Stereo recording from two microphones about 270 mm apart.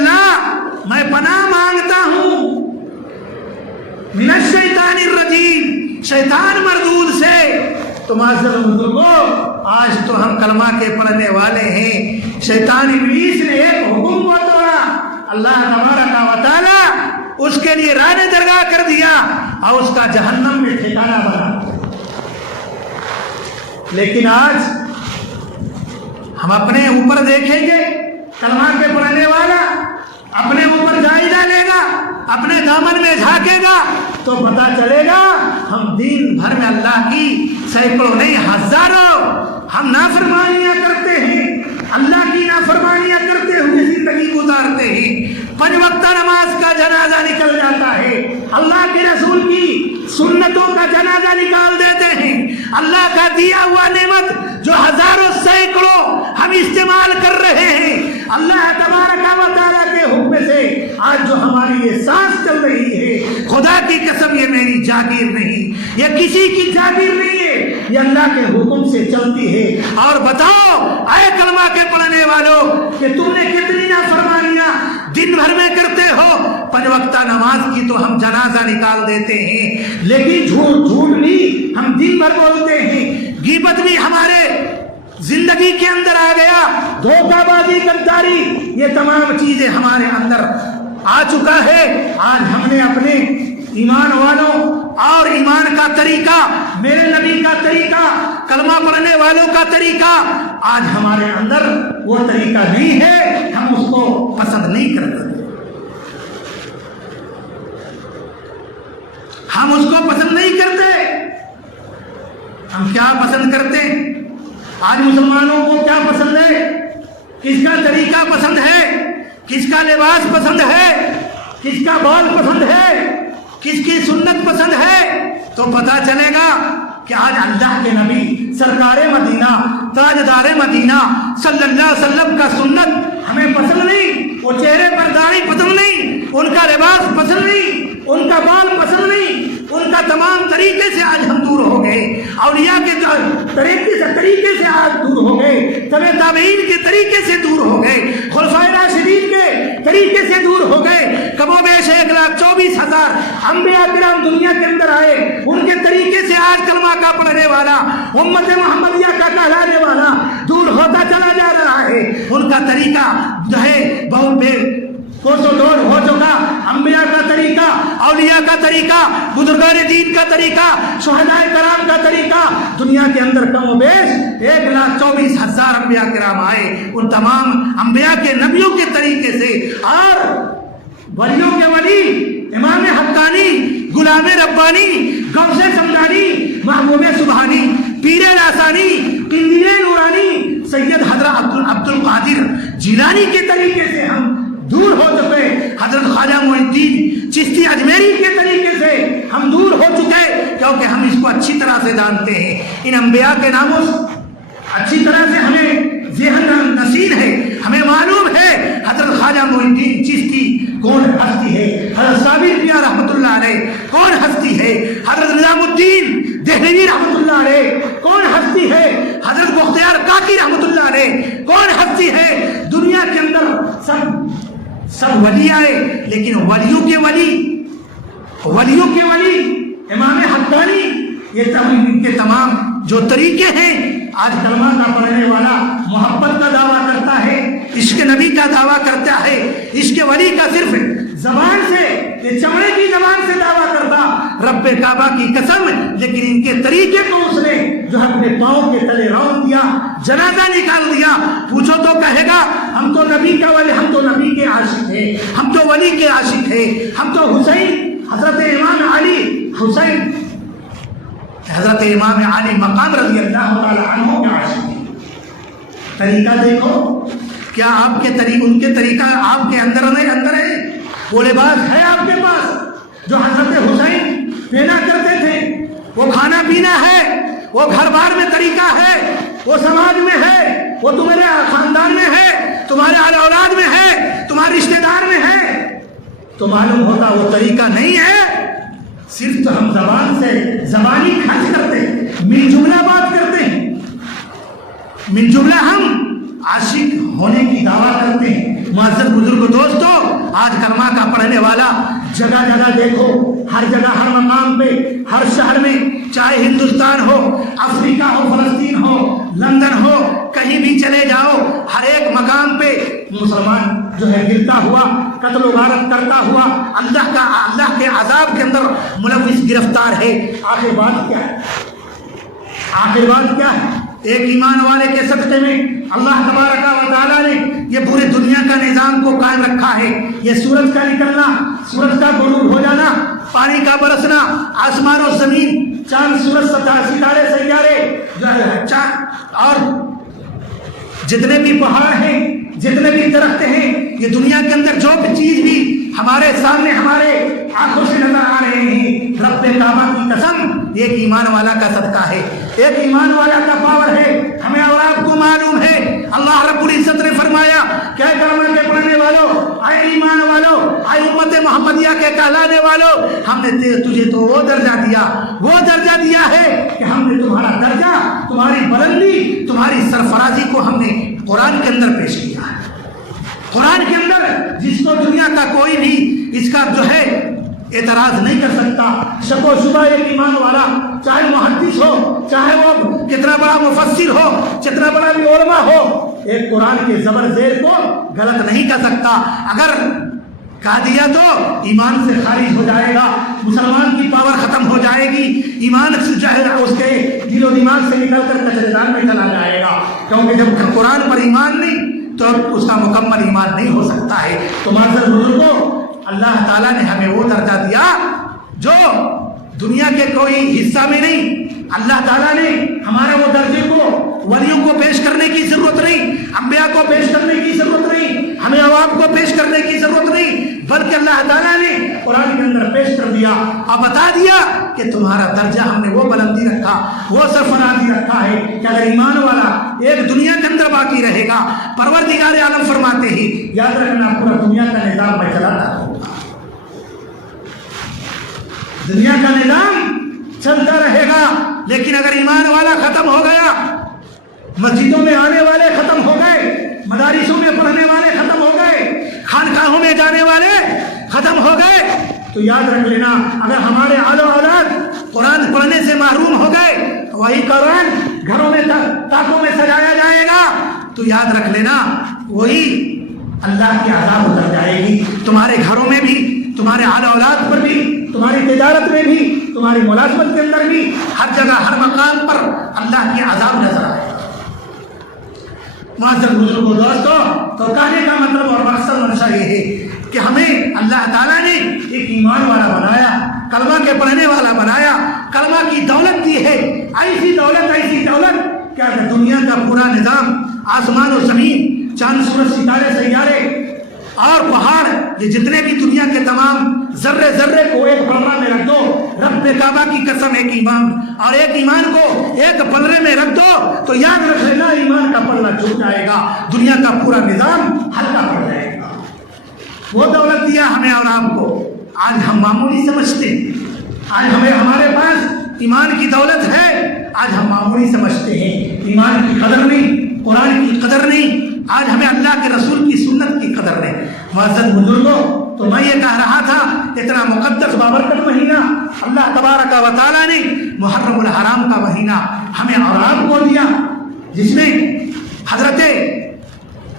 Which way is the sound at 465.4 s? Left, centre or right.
Left.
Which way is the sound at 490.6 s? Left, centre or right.
Left.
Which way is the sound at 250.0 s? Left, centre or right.
Left.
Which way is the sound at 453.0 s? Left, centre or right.
Left.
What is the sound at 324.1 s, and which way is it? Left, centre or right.
A man's voice, left.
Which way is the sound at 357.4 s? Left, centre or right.
Left.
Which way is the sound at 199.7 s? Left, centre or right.
Left.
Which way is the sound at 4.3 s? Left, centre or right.
Left.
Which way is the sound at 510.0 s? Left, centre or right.
Left.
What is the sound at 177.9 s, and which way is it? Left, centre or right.
A man's voice, left.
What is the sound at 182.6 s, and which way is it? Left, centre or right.
A man's voice, left.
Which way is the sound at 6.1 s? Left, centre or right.
Left.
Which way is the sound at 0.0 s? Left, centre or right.
Left.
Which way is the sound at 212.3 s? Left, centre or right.
Left.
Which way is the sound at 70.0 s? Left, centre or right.
Left.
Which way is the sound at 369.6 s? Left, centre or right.
Left.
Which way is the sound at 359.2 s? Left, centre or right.
Left.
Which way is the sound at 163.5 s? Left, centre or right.
Left.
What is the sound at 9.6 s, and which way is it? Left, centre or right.
A man's voice, left.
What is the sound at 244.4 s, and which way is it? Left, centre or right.
A man's voice, left.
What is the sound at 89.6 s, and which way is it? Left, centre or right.
A man's voice, left.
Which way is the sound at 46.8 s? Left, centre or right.
Left.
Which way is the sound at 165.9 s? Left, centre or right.
Left.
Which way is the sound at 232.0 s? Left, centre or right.
Left.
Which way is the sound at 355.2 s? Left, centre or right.
Left.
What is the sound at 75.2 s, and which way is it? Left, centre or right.
A man's voice, left.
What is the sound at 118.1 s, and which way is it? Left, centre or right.
A man's voice, left.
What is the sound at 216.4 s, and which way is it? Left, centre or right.
A man's voice, left.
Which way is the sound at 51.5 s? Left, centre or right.
Left.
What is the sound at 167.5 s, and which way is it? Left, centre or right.
A man's voice, left.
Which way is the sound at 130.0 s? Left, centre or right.
Left.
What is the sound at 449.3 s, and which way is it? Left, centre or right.
A man's voice, left.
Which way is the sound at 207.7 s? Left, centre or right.
Left.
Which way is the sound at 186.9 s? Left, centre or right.
Left.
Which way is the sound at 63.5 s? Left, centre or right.
Left.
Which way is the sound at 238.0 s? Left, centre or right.
Left.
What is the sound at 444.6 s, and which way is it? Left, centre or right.
A man's voice, left.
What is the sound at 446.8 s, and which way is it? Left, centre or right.
A man's voice, left.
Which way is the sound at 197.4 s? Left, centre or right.
Left.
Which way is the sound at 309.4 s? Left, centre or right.
Left.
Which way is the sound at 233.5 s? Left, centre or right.
Left.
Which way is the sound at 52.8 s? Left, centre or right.
Left.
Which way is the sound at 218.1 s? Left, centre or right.
Left.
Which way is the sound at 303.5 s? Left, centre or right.
Left.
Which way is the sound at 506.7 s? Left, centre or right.
Left.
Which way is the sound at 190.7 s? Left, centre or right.
Left.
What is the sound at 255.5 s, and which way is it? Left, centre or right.
A man's voice, left.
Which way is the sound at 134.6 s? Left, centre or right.
Left.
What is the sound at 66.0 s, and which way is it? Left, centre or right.
A man's voice, left.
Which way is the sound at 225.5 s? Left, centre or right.
Left.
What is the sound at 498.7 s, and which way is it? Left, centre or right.
A man's voice, left.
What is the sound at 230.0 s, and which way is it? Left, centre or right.
A man's voice, left.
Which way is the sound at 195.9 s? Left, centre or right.
Left.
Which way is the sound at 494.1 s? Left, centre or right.
Left.